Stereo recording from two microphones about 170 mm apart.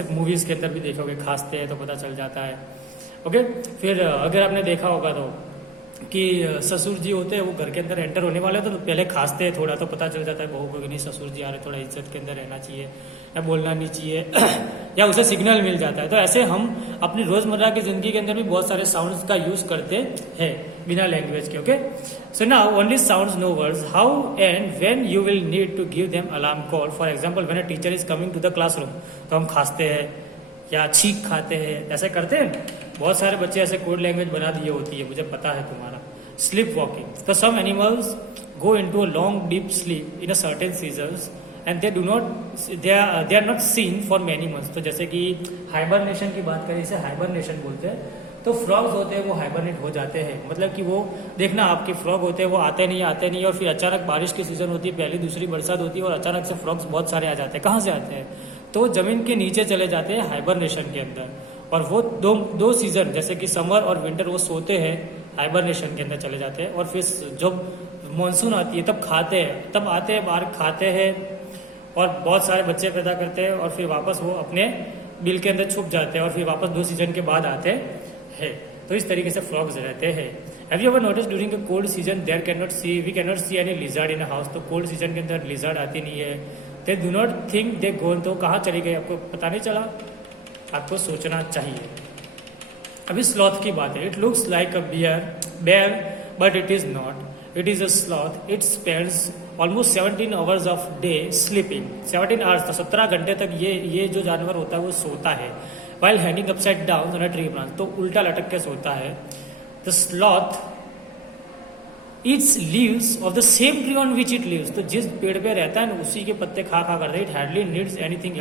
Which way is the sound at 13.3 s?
40° right (ahead or behind).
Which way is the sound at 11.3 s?
35° right (ahead or behind).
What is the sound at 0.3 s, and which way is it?
A man's voice, 50° right (ahead or behind).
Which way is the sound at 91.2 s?
50° right (ahead or behind).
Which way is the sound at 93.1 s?
50° right (ahead or behind).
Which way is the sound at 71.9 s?
45° right (ahead or behind).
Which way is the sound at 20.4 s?
50° right (ahead or behind).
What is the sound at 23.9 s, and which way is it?
A man's voice, 50° right (ahead or behind).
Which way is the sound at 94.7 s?
50° right (ahead or behind).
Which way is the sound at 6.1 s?
50° right (ahead or behind).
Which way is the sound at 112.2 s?
45° right (ahead or behind).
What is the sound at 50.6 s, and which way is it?
A man's voice, 50° right (ahead or behind).